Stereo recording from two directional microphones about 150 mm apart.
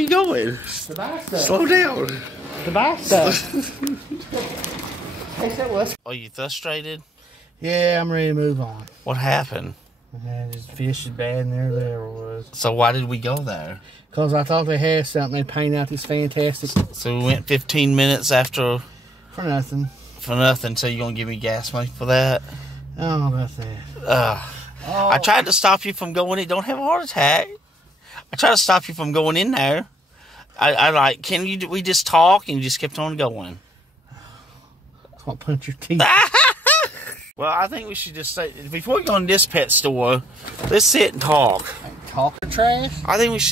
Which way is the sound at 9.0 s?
5° left (ahead or behind).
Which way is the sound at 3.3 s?
Centre (ahead or behind).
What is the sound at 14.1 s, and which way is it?
A man's voice, 35° right (ahead or behind).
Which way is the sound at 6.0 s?
Centre (ahead or behind).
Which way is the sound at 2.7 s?
10° left (ahead or behind).